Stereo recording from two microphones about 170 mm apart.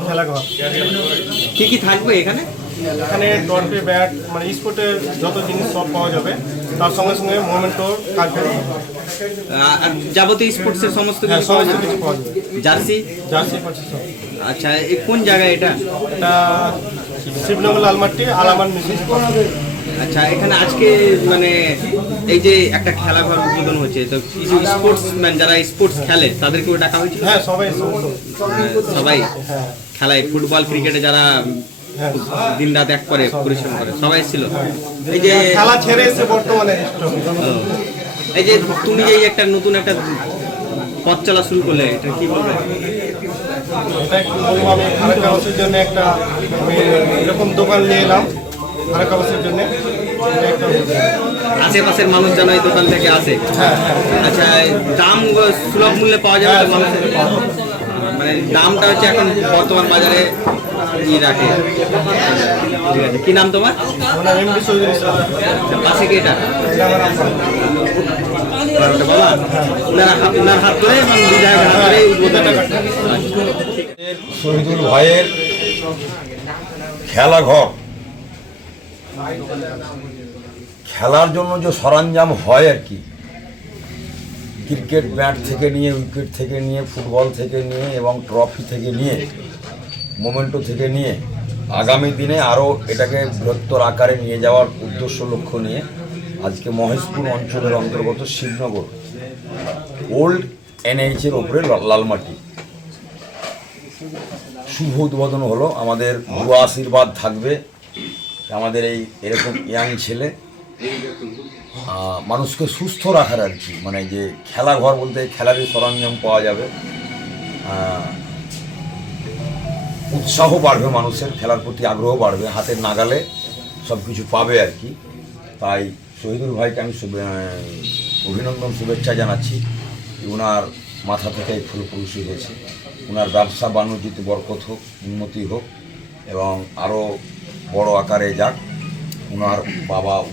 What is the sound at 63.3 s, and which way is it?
Speech, 65° left (ahead or behind).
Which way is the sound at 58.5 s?
65° left (ahead or behind).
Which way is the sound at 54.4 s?
65° left (ahead or behind).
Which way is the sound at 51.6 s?
65° left (ahead or behind).